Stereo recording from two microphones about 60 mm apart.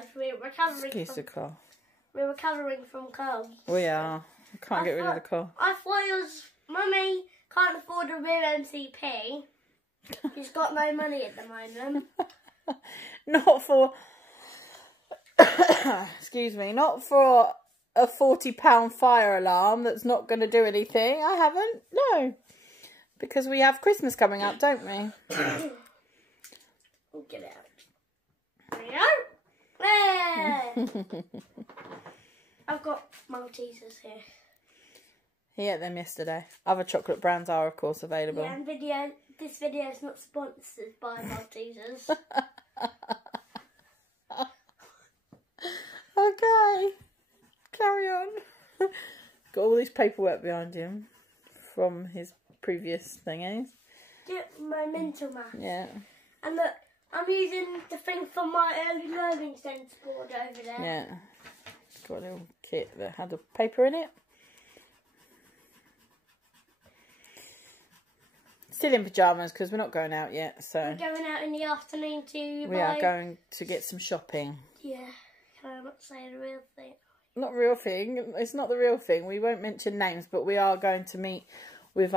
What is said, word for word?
We're recovering Excuse from, the car. We're recovering from colds. We are. I can't I get thought, rid of the car. I thought it was, Mummy can't afford a real M C P. She's got no money at the moment. Not for, excuse me, not for a forty pound fire alarm that's not going to do anything. I haven't, no. Because we have Christmas coming up, don't we? We'll get out. There we go. I've got Maltesers here. He ate them yesterday. Other chocolate brands are, of course, available. Yeah, and video, this video is not sponsored by Maltesers. Okay. Carry on. Got all this paperwork behind him from his previous thingies. Yeah, my mental math. Yeah. And look, I'm using the thing from my early learning sense board over there. Yeah. It's got a little kit that had a paper in it. Still in pyjamas because we're not going out yet. So we're going out in the afternoon to We buy... are going to get some shopping. Yeah. Can I not say the real thing? Not real thing. It's not the real thing. We won't mention names, but we are going to meet with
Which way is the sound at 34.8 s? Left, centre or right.
Left.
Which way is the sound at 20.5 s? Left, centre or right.
Left.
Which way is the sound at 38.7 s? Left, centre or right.
Centre.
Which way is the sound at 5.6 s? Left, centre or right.
Left.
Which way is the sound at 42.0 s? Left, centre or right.
Left.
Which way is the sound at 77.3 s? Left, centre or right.
Left.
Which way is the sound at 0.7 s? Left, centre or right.
Left.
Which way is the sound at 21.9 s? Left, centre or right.
Left.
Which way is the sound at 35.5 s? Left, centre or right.
Left.